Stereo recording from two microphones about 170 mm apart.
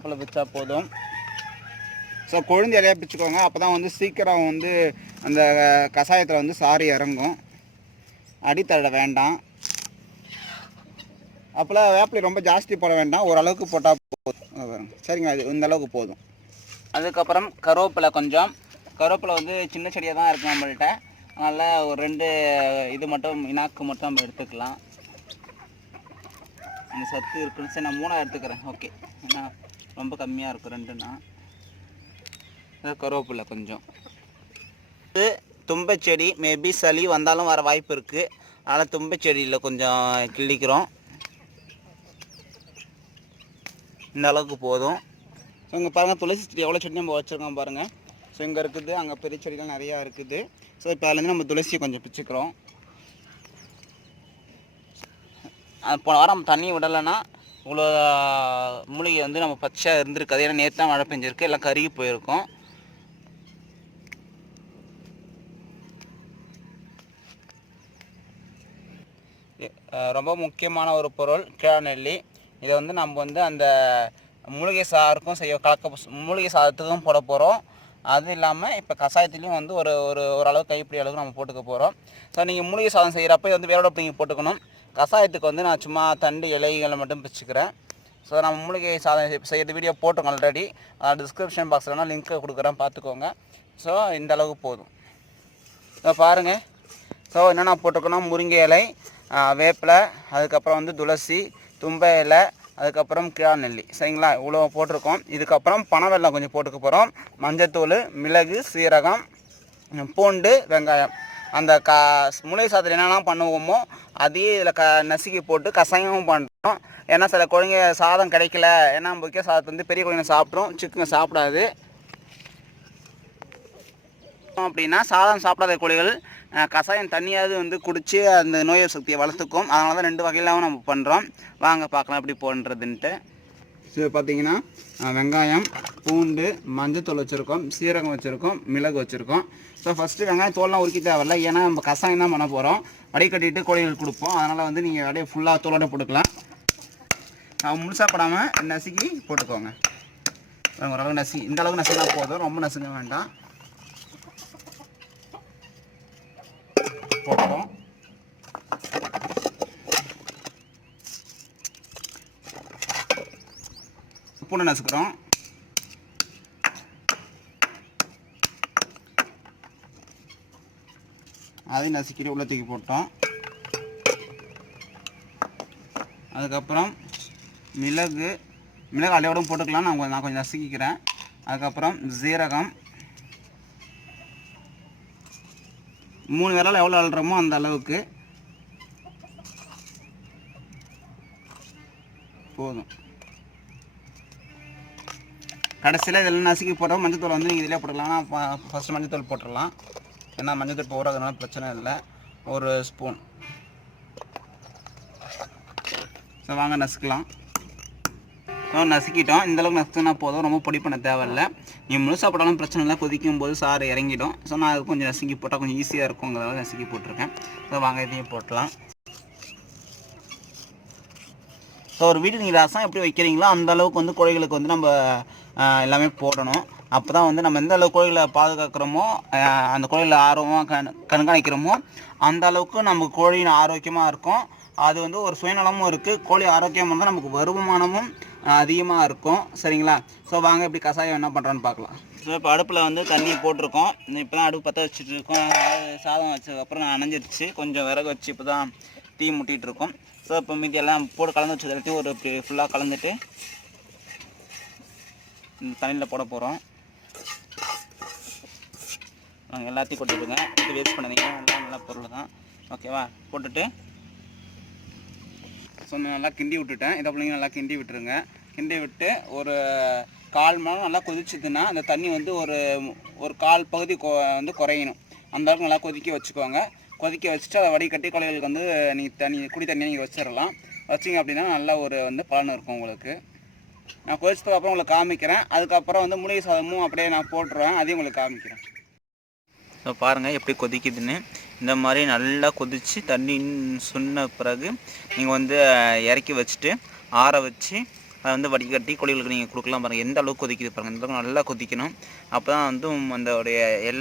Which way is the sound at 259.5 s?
30° left (ahead or behind).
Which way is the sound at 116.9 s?
15° left (ahead or behind).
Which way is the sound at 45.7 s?
45° left (ahead or behind).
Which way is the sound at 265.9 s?
55° left (ahead or behind).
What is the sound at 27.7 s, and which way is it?
Speech, 40° left (ahead or behind).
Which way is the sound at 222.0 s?
20° left (ahead or behind).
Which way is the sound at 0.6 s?
35° right (ahead or behind).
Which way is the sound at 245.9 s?
65° left (ahead or behind).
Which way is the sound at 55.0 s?
10° left (ahead or behind).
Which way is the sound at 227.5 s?
15° left (ahead or behind).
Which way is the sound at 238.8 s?
20° left (ahead or behind).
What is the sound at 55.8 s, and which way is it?
A man's voice, 30° left (ahead or behind).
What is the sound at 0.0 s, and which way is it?
Speech, 25° right (ahead or behind).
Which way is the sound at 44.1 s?
20° right (ahead or behind).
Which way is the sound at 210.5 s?
Centre (ahead or behind).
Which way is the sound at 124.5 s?
5° left (ahead or behind).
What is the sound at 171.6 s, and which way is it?
Speech, 25° left (ahead or behind).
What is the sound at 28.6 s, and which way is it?
Speech, 35° left (ahead or behind).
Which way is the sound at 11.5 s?
45° right (ahead or behind).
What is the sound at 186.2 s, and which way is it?
Speech, 15° left (ahead or behind).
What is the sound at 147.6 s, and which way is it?
Speech, 5° left (ahead or behind).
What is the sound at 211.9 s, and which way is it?
Speech, centre (ahead or behind).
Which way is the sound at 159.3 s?
Centre (ahead or behind).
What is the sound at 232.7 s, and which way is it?
Speech, 25° right (ahead or behind).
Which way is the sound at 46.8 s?
35° left (ahead or behind).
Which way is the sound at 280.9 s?
50° left (ahead or behind).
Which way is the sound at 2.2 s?
55° right (ahead or behind).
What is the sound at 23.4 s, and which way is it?
Speech, 35° left (ahead or behind).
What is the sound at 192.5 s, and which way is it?
Speech, 15° left (ahead or behind).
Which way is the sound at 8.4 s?
50° right (ahead or behind).